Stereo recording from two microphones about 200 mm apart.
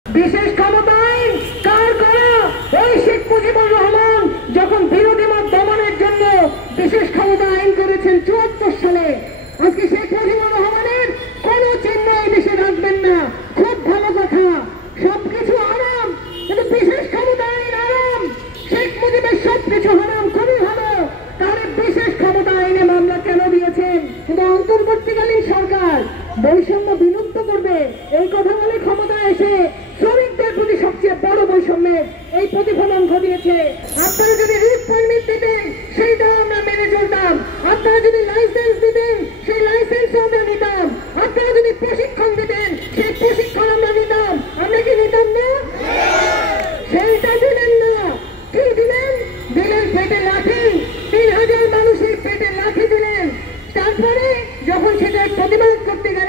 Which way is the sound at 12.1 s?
50° left (ahead or behind).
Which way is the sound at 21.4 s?
55° left (ahead or behind).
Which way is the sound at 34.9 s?
50° left (ahead or behind).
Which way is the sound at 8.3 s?
50° left (ahead or behind).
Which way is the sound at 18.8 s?
50° left (ahead or behind).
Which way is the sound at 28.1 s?
45° left (ahead or behind).